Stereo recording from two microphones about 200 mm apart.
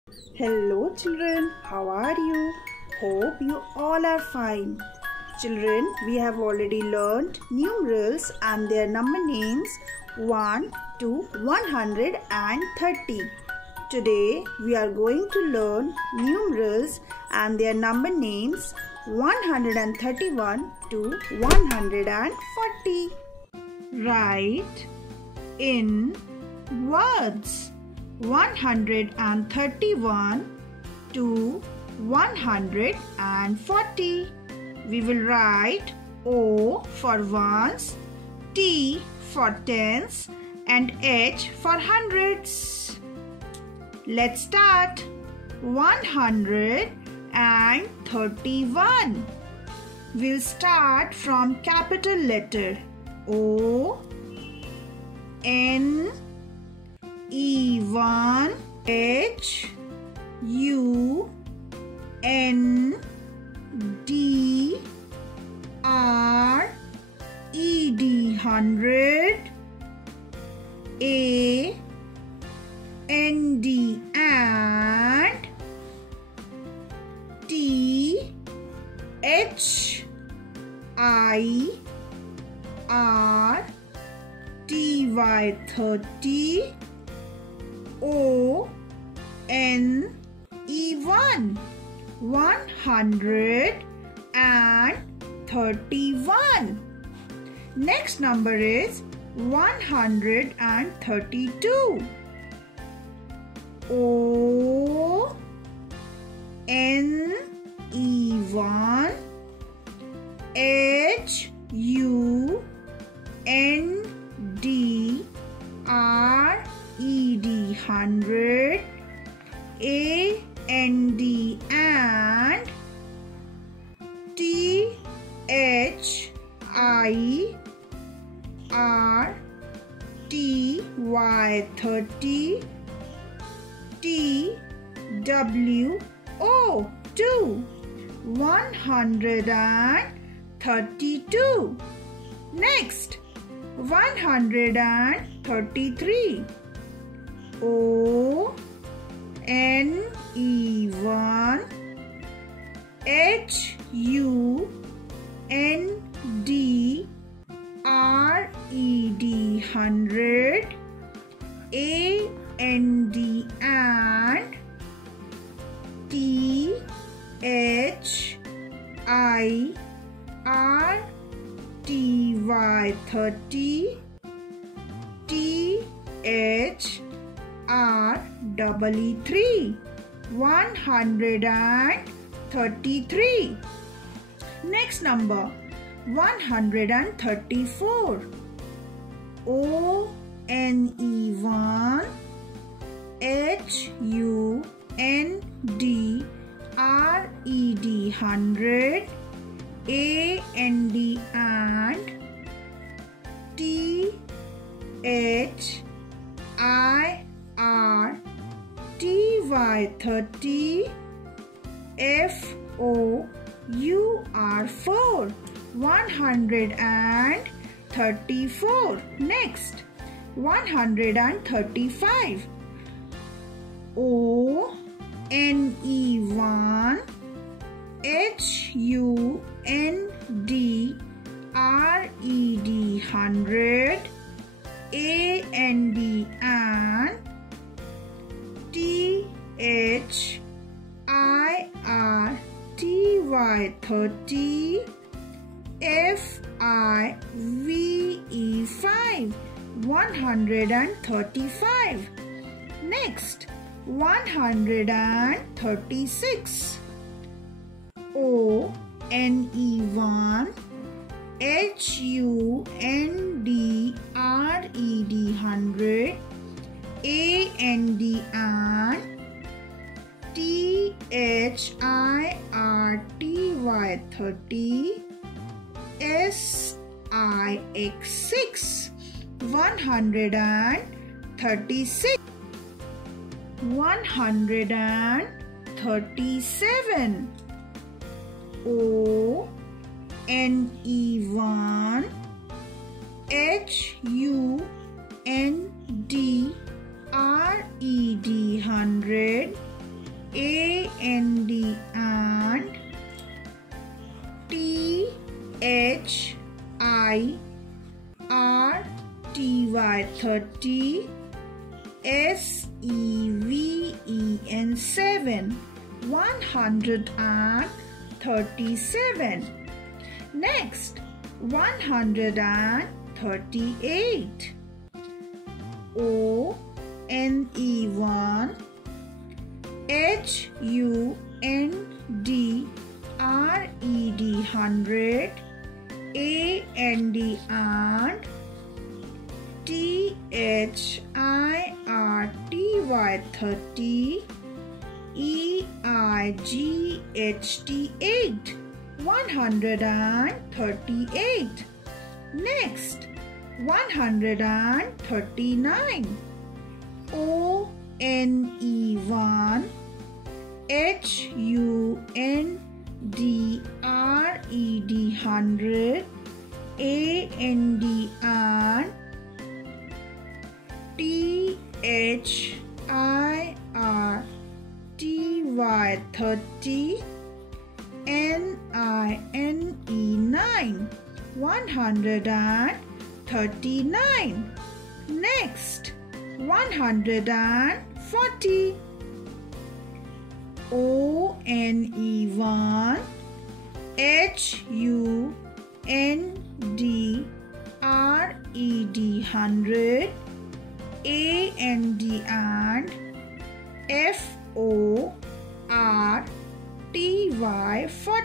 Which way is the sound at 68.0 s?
50° right (ahead or behind).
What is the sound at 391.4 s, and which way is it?
A child's voice, 55° right (ahead or behind).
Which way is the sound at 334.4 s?
50° right (ahead or behind).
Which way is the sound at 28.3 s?
40° right (ahead or behind).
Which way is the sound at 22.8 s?
10° right (ahead or behind).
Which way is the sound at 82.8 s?
50° right (ahead or behind).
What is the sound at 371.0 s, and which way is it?
Music, 50° right (ahead or behind).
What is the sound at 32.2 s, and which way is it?
A child's voice, 40° right (ahead or behind).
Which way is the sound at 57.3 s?
50° right (ahead or behind).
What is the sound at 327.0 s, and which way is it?
Music, 55° right (ahead or behind).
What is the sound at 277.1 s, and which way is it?
Speech, 55° right (ahead or behind).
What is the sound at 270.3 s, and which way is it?
Music, 55° right (ahead or behind).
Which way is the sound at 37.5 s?
45° right (ahead or behind).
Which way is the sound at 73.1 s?
50° right (ahead or behind).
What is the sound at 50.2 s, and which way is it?
Music, 45° right (ahead or behind).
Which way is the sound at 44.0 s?
40° right (ahead or behind).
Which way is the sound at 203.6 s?
55° right (ahead or behind).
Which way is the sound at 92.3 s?
45° right (ahead or behind).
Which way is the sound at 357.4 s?
50° right (ahead or behind).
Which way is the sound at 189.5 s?
55° right (ahead or behind).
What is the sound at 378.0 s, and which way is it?
Music, 50° right (ahead or behind).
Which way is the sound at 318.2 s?
50° right (ahead or behind).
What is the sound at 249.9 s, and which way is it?
Speech, 50° right (ahead or behind).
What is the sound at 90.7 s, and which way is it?
Music, 50° right (ahead or behind).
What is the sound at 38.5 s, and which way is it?
A child's voice, 45° right (ahead or behind).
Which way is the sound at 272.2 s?
55° right (ahead or behind).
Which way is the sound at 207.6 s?
55° right (ahead or behind).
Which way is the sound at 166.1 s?
55° right (ahead or behind).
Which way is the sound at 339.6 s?
55° right (ahead or behind).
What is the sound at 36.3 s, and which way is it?
Music, 45° right (ahead or behind).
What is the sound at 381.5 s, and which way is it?
Speech, 50° right (ahead or behind).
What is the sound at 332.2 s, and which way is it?
Music, 55° right (ahead or behind).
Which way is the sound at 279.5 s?
50° right (ahead or behind).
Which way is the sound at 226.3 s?
55° right (ahead or behind).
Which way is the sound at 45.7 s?
45° right (ahead or behind).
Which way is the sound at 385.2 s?
50° right (ahead or behind).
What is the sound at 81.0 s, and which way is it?
Speech, 45° right (ahead or behind).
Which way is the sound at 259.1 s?
60° right (ahead or behind).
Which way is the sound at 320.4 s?
55° right (ahead or behind).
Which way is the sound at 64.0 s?
50° right (ahead or behind).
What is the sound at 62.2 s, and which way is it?
Music, 50° right (ahead or behind).